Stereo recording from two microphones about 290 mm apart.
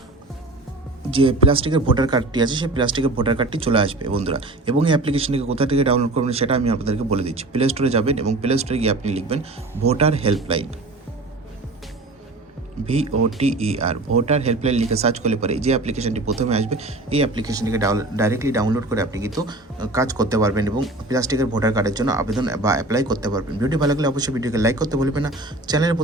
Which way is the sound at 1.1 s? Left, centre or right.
Centre.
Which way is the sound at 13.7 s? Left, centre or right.
Right.